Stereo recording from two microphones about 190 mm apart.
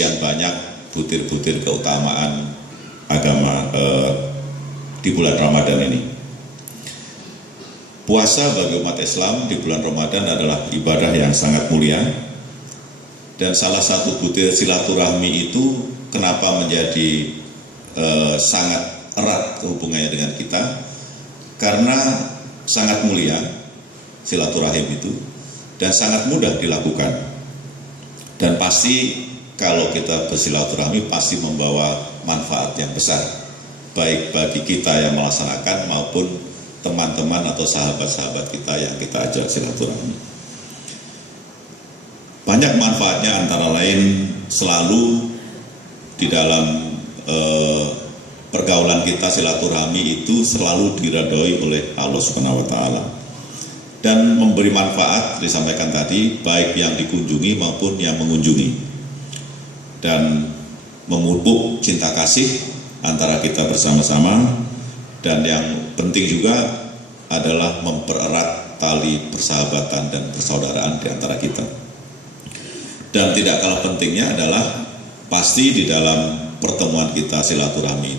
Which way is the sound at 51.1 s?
40° right (ahead or behind).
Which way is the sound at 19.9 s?
45° right (ahead or behind).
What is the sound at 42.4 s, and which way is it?
A man's voice, 40° right (ahead or behind).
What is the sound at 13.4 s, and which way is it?
A man's voice, 45° right (ahead or behind).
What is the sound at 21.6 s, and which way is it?
A man's voice, 45° right (ahead or behind).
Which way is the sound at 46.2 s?
40° right (ahead or behind).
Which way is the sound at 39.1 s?
40° right (ahead or behind).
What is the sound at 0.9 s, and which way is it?
A man's voice, 45° right (ahead or behind).